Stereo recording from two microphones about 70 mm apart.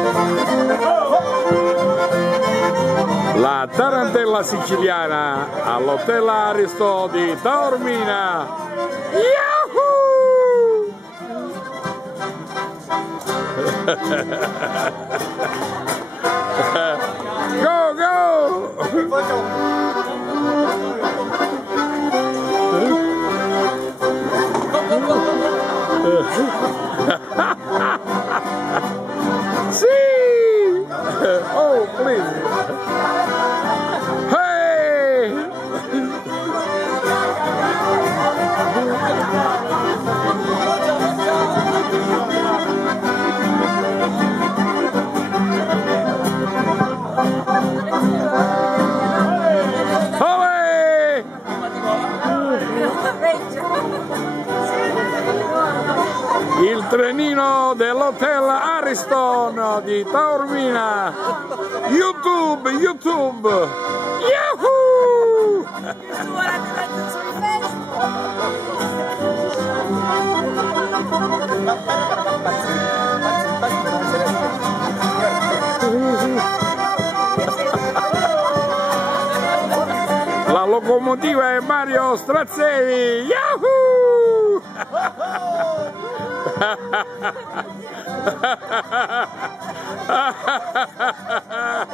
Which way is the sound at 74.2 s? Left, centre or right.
Centre.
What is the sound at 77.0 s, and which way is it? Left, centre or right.
Accordion, right.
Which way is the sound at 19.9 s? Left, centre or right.
Right.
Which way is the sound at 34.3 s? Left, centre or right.
Centre.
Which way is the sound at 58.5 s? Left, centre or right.
Centre.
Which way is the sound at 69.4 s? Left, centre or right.
Centre.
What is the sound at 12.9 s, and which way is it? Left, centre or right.
Music, right.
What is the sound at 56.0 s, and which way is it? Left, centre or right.
Chatter, centre.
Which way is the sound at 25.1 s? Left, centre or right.
Right.